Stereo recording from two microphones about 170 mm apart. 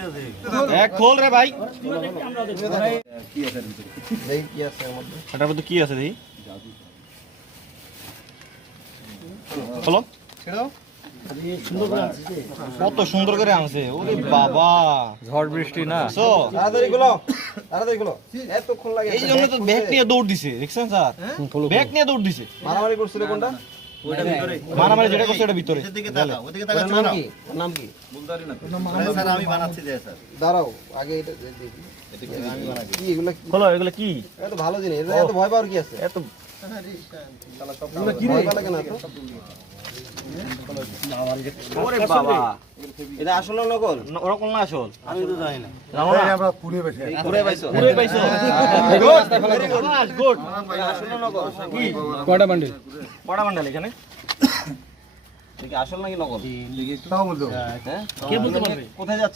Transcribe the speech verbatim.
খোল রে ভাই, কি আছে কি আছে এটার মধ্যে কি আছে দেখি, খোলো কত সুন্দর করে আনছে। ওরে বাবা ঝড় বৃষ্টি না, তাড়াতাড়ি খোলো তাড়াতাড়ি খোলো। এত খোল লাগে, এই জন্য তো ব্যাগ নিয়ে দৌড় দিছে, দেখছেন স্যার? ব্যাগ নিয়ে দৌড় দিছে। মারামারি করছিল কোনটা? ওইটা ভিতরে মারামারি যেটা করছে ওটা ভিতরে। এদিকে তাকাও, ওদিকে তাকাও। নাম কি? নাম কি বলতারি না স্যার? আমি বানাচ্ছি দে স্যার, দাঁড়াও আগে এটা দেখি। এদিকে আমি বানাচ্ছি। কি এগুলো খোলো, এগুলো কি? এত ভালো জিনিস, এত ভয় পাওয়ার কি আছে? এত আরে শান্তি শালা সব এগুলো কি রে? ভয় লাগে না তো? ওরে বাবা এটা আসল নকল? নকল না আসল? আমি তো জানি না। জানো না? আমরা পুরে পাইছি। পুরে পাইছো? পুরে পাইছো। Good good. আসল নকল কি? কয়টা বান্ডেল? কয়টা বান্ডেল এখানে? দেখি আসল নাকি নকল? লিখে তাও বলতো। হ্যাঁ কে বলতে পারবে? কোথায় যাচ্ছে?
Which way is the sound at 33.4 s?
20° right (ahead or behind).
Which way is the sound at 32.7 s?
20° left (ahead or behind).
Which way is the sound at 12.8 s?
45° right (ahead or behind).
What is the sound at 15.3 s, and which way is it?
Speech, 10° left (ahead or behind).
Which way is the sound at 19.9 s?
45° right (ahead or behind).